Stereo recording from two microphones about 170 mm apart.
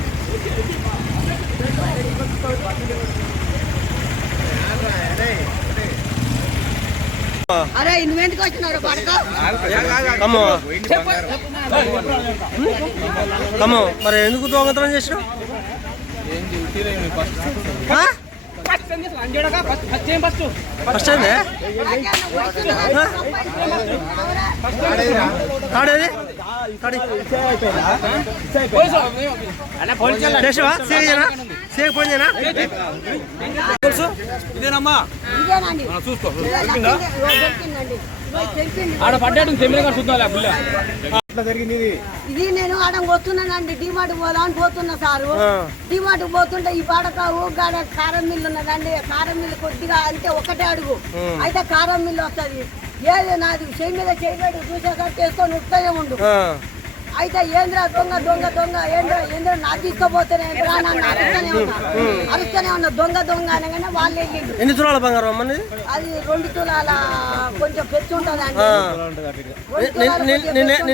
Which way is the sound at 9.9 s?
5° right (ahead or behind).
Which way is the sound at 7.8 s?
55° right (ahead or behind).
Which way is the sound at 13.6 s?
5° right (ahead or behind).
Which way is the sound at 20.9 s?
Centre (ahead or behind).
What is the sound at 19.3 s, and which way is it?
Speech, 50° right (ahead or behind).